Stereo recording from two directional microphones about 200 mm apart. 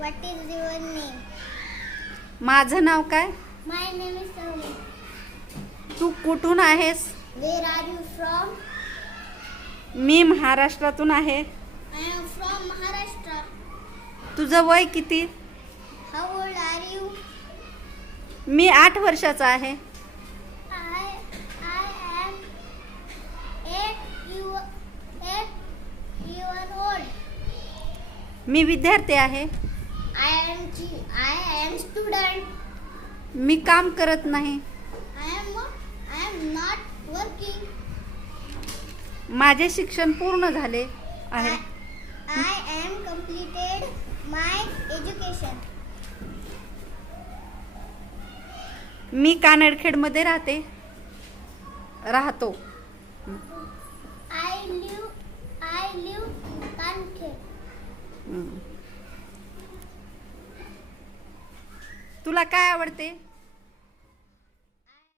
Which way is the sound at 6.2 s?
Centre (ahead or behind).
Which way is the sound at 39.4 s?
5° right (ahead or behind).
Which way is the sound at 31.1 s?
15° left (ahead or behind).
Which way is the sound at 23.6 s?
10° left (ahead or behind).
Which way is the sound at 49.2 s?
10° right (ahead or behind).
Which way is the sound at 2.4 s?
Centre (ahead or behind).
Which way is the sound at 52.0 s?
5° left (ahead or behind).